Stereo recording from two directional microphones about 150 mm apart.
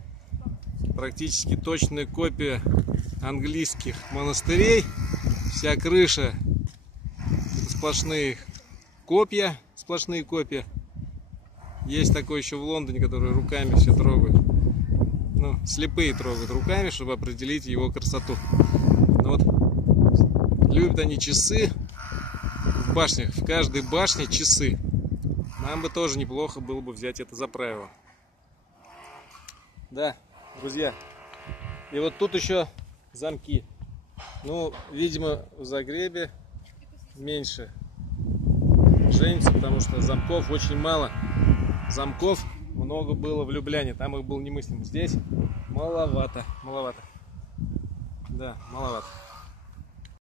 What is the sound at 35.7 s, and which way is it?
Speech, 30° left (ahead or behind).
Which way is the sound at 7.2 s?
Centre (ahead or behind).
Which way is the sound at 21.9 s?
10° left (ahead or behind).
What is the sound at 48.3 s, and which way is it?
Speech, 35° left (ahead or behind).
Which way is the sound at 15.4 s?
Centre (ahead or behind).